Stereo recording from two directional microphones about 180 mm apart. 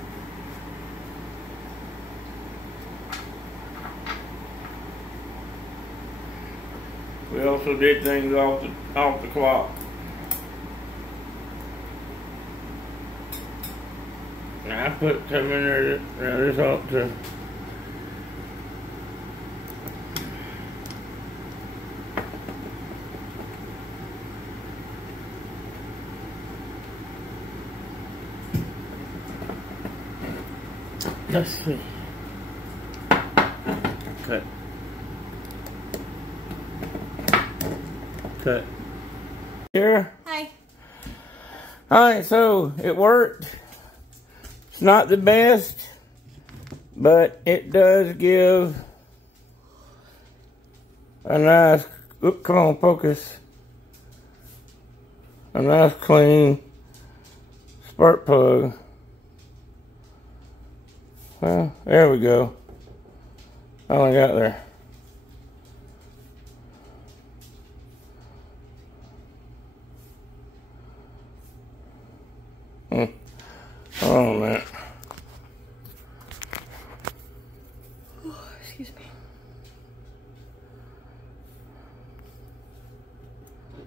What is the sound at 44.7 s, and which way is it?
Speech, 20° left (ahead or behind).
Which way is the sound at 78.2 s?
5° left (ahead or behind).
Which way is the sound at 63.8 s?
15° left (ahead or behind).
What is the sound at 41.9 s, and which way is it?
Speech, 5° left (ahead or behind).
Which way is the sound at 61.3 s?
15° left (ahead or behind).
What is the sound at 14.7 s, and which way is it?
Speech, 10° right (ahead or behind).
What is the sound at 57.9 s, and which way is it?
Speech, 20° left (ahead or behind).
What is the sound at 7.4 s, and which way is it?
Speech, 5° right (ahead or behind).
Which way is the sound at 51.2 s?
15° left (ahead or behind).